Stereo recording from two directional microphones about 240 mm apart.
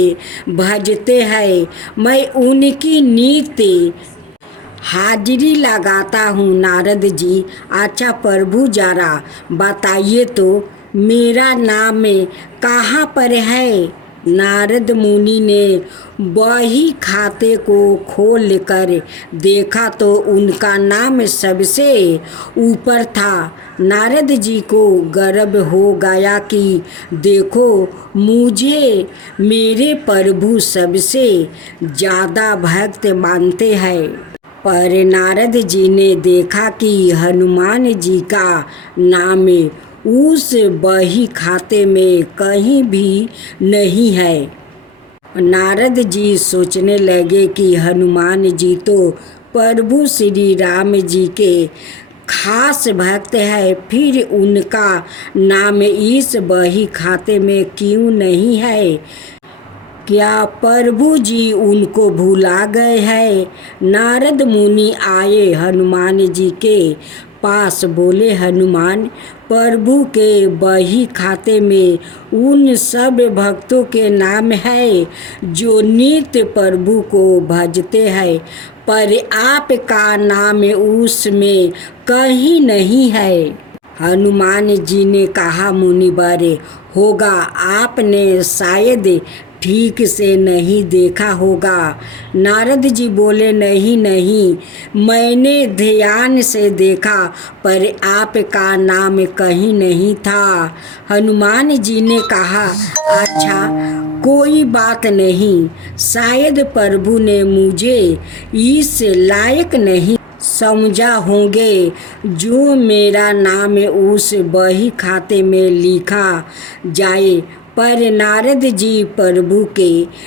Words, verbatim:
भजते हैं, मैं उनकी नीति हाजिरी लगाता हूँ। नारद जी, अच्छा प्रभु जरा बताइए तो मेरा नाम कहाँ पर है? नारद मुनि ने वही खाते को खोल कर देखा तो उनका नाम सबसे ऊपर था। नारद जी को गर्व हो गया कि देखो, मुझे मेरे प्रभु सबसे ज़्यादा भक्त मानते हैं। पर नारद जी ने देखा कि हनुमान जी का नाम उस बही खाते में कहीं भी नहीं है। नारद जी सोचने लगे कि हनुमान जी तो प्रभु श्री राम जी के खास भक्त है, फिर उनका नाम इस बही खाते में क्यों नहीं है? क्या प्रभु जी उनको भुला गए हैं? नारद मुनि आए हनुमान जी के पास, बोले, हनुमान, प्रभु के बही खाते में उन सब भक्तों के नाम है जो नित्य प्रभु को भजते हैं, पर आपका नाम उसमें कहीं नहीं है। हनुमान जी ने कहा, मुनिवर, होगा आपने शायद ठीक से नहीं देखा होगा। नारद जी बोले, नहीं नहीं, मैंने ध्यान से देखा पर आपका नाम कहीं नहीं था। हनुमान जी ने कहा, अच्छा कोई बात नहीं, शायद प्रभु ने मुझे इस लायक नहीं समझा होंगे जो मेरा नाम उस बही खाते में लिखा जाए। पर नारद जी प्रभु के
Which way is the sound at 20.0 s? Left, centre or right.
Left.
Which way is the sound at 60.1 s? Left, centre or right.
Left.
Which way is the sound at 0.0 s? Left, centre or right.
Left.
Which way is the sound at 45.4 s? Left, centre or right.
Left.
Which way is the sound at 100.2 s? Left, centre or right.
Left.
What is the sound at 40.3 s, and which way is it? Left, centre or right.
A woman's voice, left.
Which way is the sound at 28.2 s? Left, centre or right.
Left.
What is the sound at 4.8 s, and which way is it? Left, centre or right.
Speech, left.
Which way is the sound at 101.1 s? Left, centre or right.
Left.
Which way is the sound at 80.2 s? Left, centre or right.
Left.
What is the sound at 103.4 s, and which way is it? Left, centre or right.
Speech, left.